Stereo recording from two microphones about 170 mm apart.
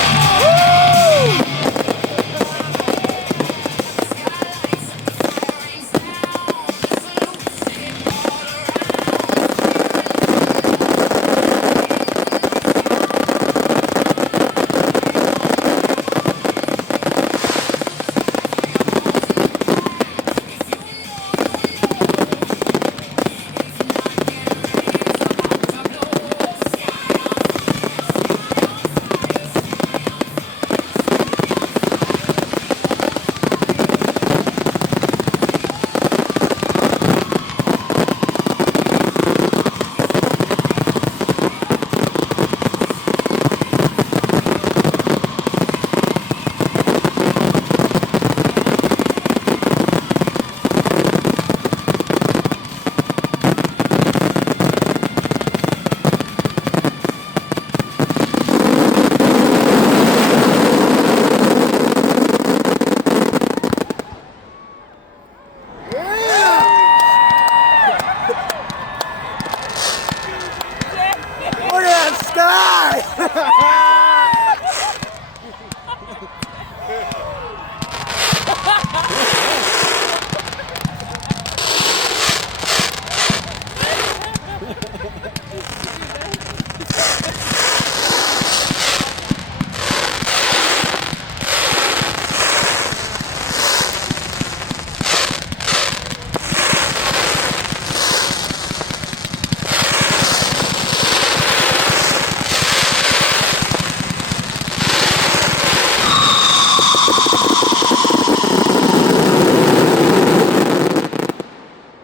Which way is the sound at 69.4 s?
25° left (ahead or behind).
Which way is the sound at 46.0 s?
10° left (ahead or behind).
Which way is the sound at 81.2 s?
30° left (ahead or behind).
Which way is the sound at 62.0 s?
15° left (ahead or behind).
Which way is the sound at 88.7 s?
Centre (ahead or behind).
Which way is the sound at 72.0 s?
20° right (ahead or behind).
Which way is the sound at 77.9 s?
10° right (ahead or behind).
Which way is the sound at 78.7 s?
35° left (ahead or behind).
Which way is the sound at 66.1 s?
25° right (ahead or behind).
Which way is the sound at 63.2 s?
15° left (ahead or behind).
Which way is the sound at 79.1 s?
10° left (ahead or behind).